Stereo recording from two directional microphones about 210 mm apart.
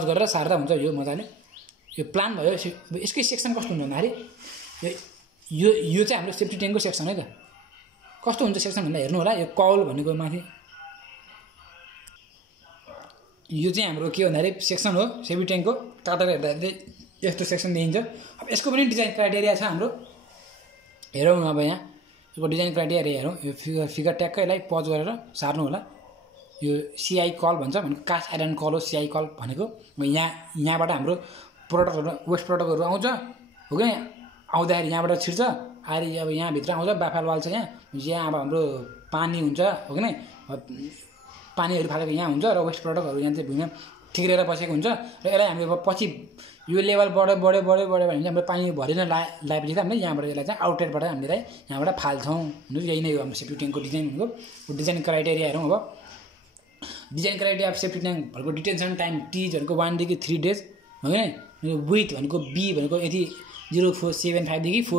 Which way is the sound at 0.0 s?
35° right (ahead or behind).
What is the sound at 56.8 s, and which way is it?
A man's voice, 25° right (ahead or behind).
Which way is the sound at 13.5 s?
30° right (ahead or behind).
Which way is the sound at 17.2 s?
40° right (ahead or behind).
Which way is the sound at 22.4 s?
30° right (ahead or behind).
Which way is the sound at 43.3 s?
25° right (ahead or behind).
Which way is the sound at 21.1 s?
35° right (ahead or behind).